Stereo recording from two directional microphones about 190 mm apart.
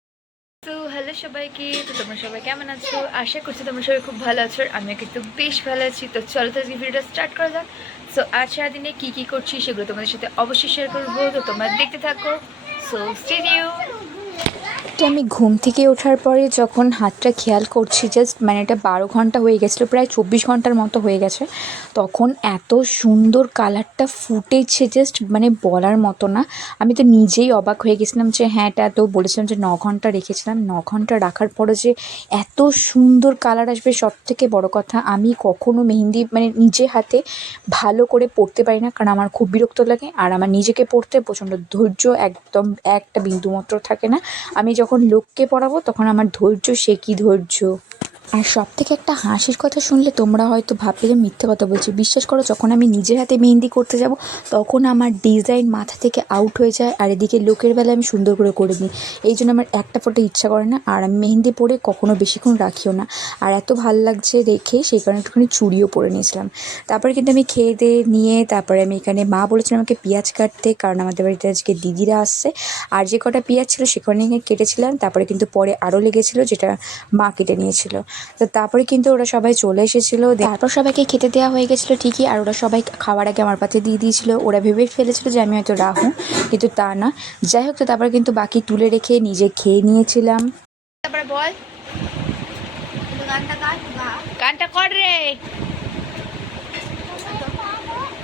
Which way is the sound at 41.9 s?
15° right (ahead or behind).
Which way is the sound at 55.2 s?
15° right (ahead or behind).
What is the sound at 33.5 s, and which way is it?
Speech, 5° right (ahead or behind).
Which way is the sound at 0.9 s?
5° right (ahead or behind).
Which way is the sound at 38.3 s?
15° right (ahead or behind).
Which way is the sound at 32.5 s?
5° left (ahead or behind).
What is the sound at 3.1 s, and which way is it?
Speech, centre (ahead or behind).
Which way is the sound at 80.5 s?
Centre (ahead or behind).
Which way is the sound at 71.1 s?
20° right (ahead or behind).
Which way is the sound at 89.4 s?
20° right (ahead or behind).